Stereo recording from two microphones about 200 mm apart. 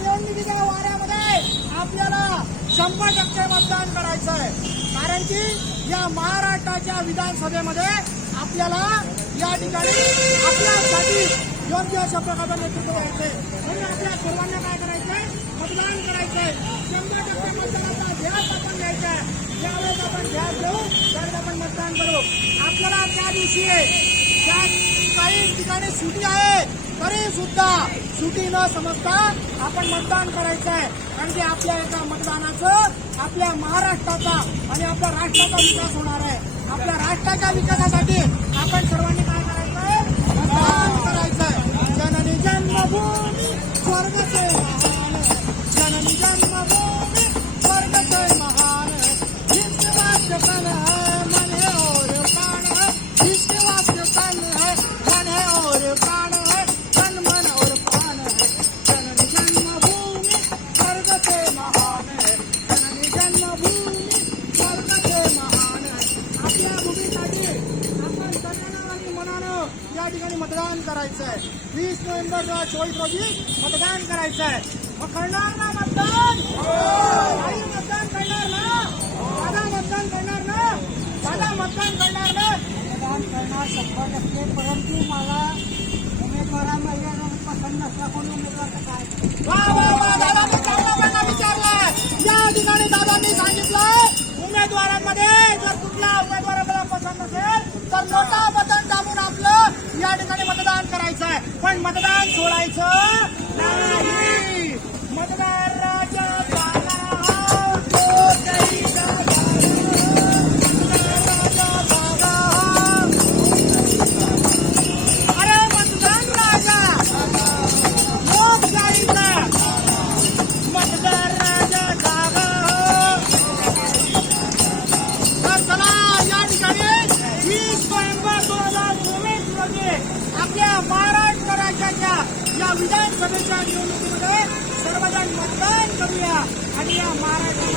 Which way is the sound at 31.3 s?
10° right (ahead or behind).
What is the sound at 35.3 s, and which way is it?
Speech, 30° right (ahead or behind).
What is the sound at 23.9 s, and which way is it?
Vehicle, 55° right (ahead or behind).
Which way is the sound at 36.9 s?
5° right (ahead or behind).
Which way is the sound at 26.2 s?
Centre (ahead or behind).